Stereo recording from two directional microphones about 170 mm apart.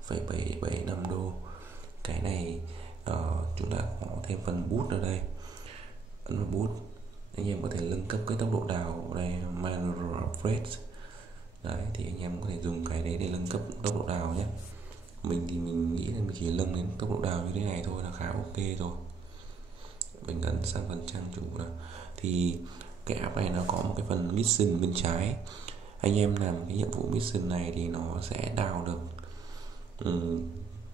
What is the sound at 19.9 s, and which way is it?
Speech, 40° right (ahead or behind).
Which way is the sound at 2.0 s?
30° right (ahead or behind).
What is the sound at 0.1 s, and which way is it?
Speech, 25° right (ahead or behind).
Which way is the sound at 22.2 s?
40° right (ahead or behind).